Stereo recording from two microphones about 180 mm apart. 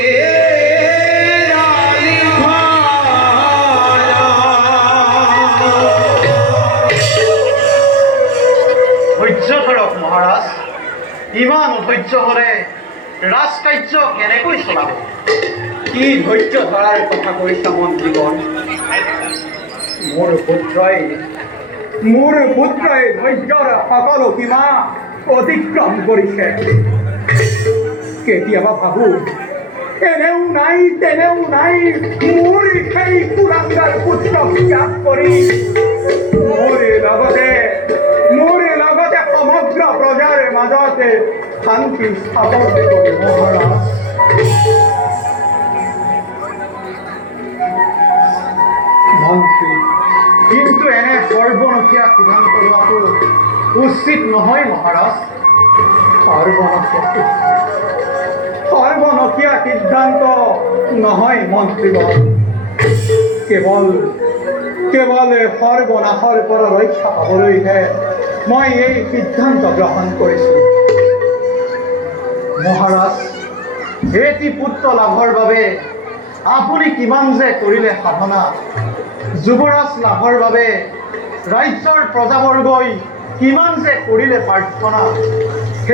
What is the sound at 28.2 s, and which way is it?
A man's voice, 55° left (ahead or behind).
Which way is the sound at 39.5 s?
50° left (ahead or behind).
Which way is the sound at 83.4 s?
45° left (ahead or behind).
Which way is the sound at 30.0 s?
50° left (ahead or behind).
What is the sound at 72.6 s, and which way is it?
A man's voice, 45° left (ahead or behind).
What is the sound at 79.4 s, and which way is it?
A man's voice, 40° left (ahead or behind).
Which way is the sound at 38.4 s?
55° left (ahead or behind).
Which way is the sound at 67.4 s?
45° left (ahead or behind).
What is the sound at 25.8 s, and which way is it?
A man's voice, 60° left (ahead or behind).